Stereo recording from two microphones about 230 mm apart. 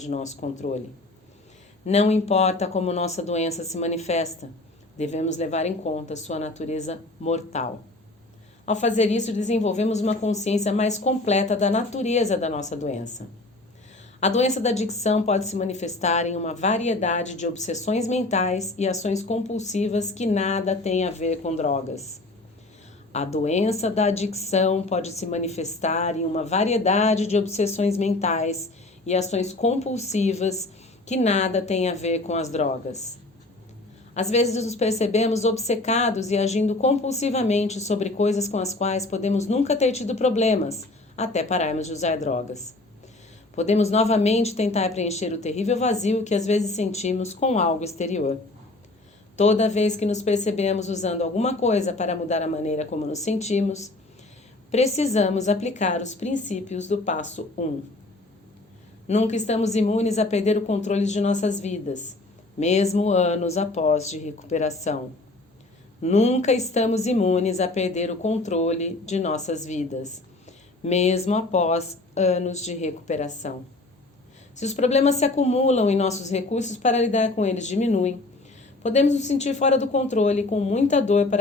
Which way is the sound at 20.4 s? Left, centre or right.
Left.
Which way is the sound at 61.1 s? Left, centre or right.
Left.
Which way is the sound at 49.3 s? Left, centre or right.
Left.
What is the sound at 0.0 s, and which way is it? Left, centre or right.
Speech, left.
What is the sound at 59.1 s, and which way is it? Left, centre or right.
A woman's voice, left.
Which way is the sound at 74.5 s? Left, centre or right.
Left.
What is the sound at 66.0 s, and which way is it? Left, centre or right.
A woman's voice, left.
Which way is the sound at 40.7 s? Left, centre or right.
Left.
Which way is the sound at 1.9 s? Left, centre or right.
Left.